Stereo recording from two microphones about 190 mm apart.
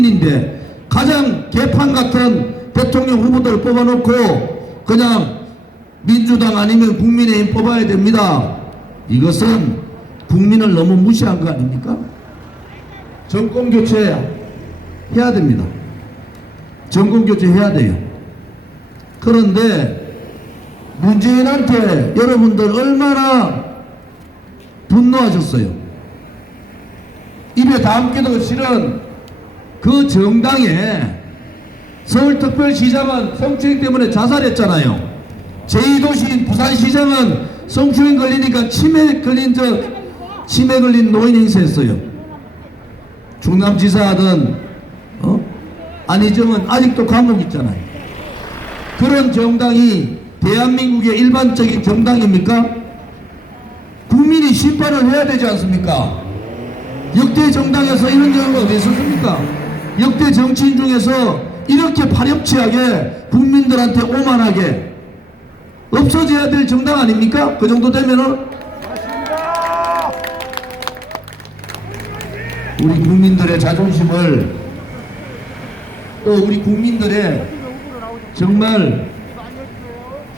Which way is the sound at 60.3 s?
15° left (ahead or behind).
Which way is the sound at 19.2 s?
15° left (ahead or behind).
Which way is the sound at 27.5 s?
15° left (ahead or behind).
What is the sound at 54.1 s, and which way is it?
A man's voice, 15° left (ahead or behind).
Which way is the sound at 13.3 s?
15° left (ahead or behind).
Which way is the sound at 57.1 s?
15° left (ahead or behind).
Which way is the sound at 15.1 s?
15° left (ahead or behind).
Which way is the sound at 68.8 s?
55° right (ahead or behind).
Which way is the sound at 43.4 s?
15° left (ahead or behind).